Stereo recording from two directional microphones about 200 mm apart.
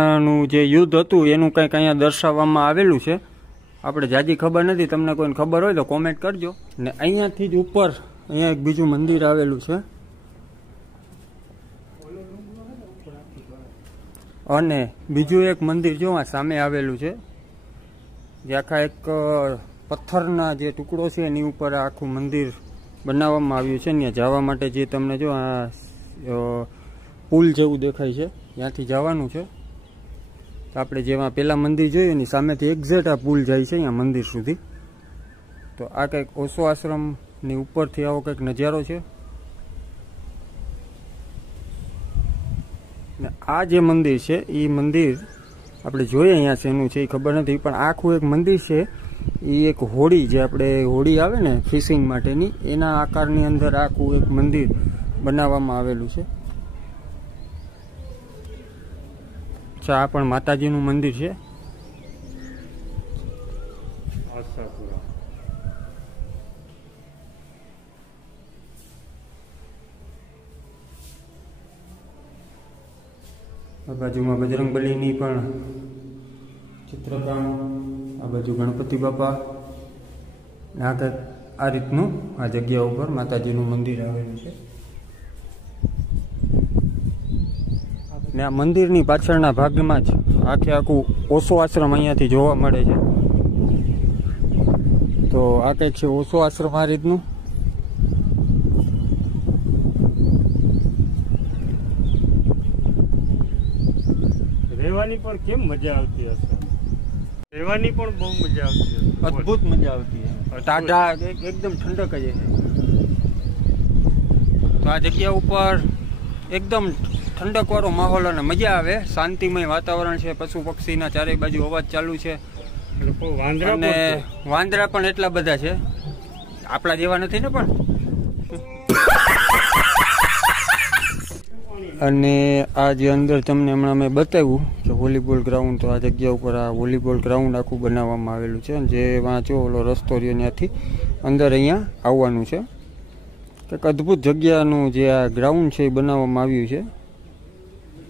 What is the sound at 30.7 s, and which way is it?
Speech, 10° right (ahead or behind).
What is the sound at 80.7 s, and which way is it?
A man's voice, 15° right (ahead or behind).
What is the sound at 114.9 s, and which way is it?
Speech, centre (ahead or behind).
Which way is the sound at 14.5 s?
15° right (ahead or behind).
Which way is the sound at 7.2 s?
30° right (ahead or behind).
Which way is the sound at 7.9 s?
15° right (ahead or behind).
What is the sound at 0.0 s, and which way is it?
A man's voice, 5° right (ahead or behind).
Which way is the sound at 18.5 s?
10° right (ahead or behind).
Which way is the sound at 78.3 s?
25° right (ahead or behind).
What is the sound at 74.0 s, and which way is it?
A man's voice, 10° right (ahead or behind).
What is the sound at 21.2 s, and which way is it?
Speech, 15° right (ahead or behind).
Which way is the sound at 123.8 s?
10° right (ahead or behind).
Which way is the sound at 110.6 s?
10° left (ahead or behind).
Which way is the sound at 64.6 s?
65° right (ahead or behind).